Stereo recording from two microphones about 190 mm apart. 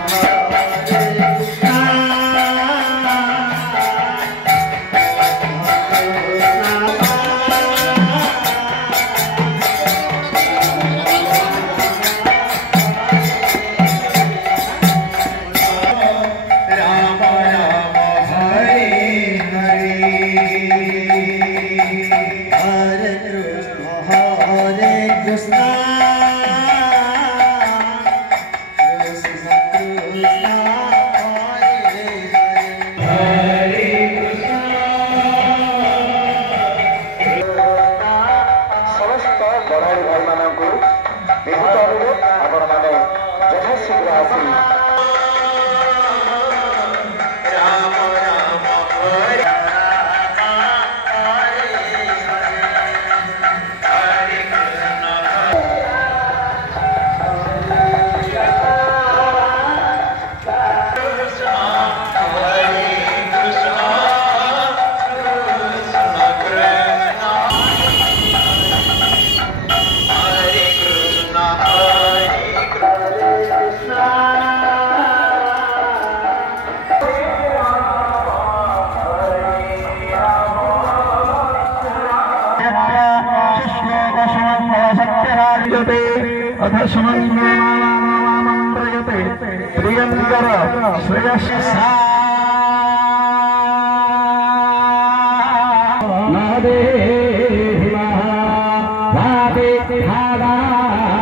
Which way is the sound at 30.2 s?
55° left (ahead or behind).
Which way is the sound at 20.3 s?
55° left (ahead or behind).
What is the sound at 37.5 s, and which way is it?
Music, 50° left (ahead or behind).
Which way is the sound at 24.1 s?
55° left (ahead or behind).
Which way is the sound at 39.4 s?
45° left (ahead or behind).